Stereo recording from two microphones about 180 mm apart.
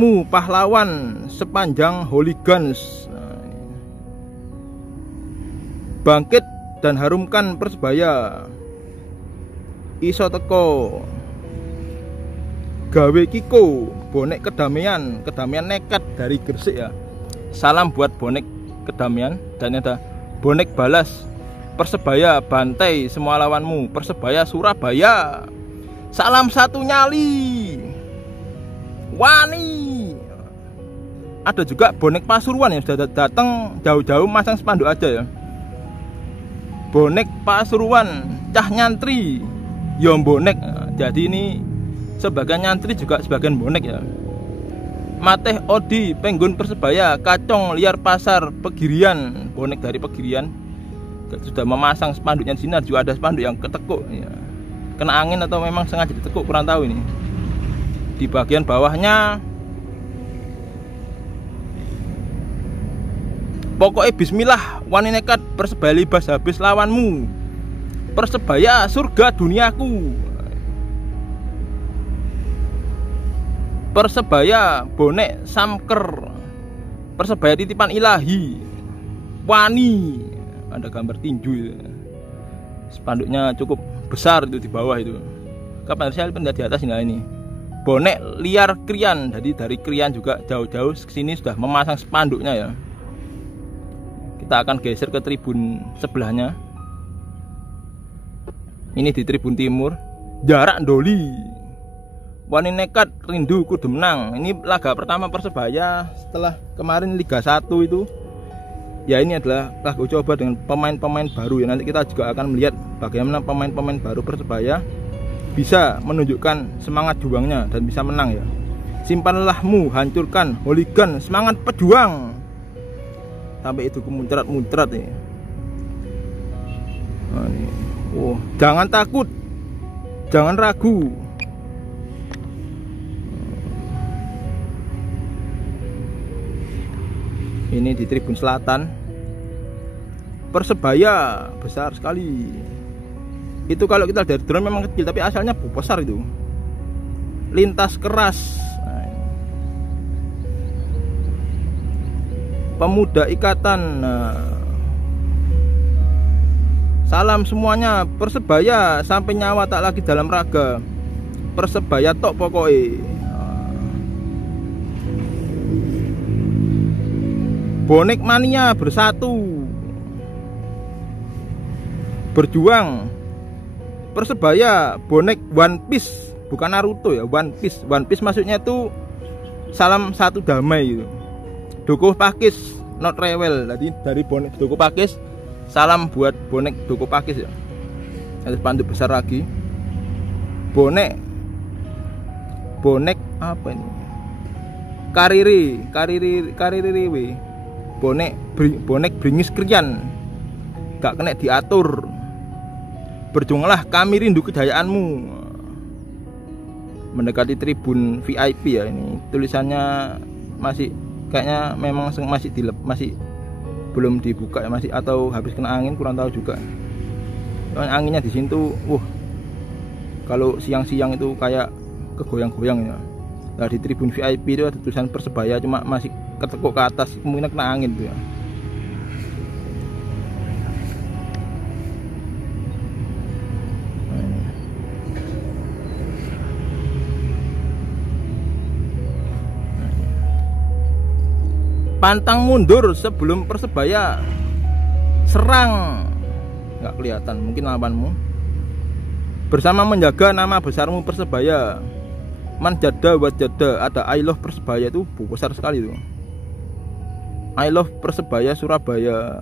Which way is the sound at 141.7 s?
10° left (ahead or behind).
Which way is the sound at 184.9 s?
25° right (ahead or behind).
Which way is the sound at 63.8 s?
Centre (ahead or behind).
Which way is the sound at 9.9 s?
5° left (ahead or behind).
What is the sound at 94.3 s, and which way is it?
A man's voice, 5° left (ahead or behind).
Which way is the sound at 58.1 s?
5° left (ahead or behind).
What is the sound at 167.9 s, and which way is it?
A man's voice, 10° left (ahead or behind).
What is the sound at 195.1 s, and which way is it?
Speech, 10° left (ahead or behind).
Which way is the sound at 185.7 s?
Centre (ahead or behind).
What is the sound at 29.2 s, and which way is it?
Speech, 10° left (ahead or behind).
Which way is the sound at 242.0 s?
10° left (ahead or behind).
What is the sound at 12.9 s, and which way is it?
A man's voice, 10° left (ahead or behind).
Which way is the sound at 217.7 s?
10° left (ahead or behind).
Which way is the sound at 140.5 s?
10° left (ahead or behind).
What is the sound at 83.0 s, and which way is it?
Speech, 5° left (ahead or behind).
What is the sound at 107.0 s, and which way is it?
A man's voice, 10° left (ahead or behind).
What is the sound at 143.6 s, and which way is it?
Speech, 10° left (ahead or behind).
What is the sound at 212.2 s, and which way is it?
A man's voice, 5° left (ahead or behind).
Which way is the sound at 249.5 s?
10° left (ahead or behind).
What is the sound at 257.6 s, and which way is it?
Speech, 10° left (ahead or behind).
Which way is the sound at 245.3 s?
10° left (ahead or behind).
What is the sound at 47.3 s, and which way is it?
A man's voice, 5° left (ahead or behind).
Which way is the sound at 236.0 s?
55° right (ahead or behind).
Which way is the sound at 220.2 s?
10° left (ahead or behind).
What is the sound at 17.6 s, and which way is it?
A man's voice, 5° left (ahead or behind).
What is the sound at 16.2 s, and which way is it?
Speech, 20° right (ahead or behind).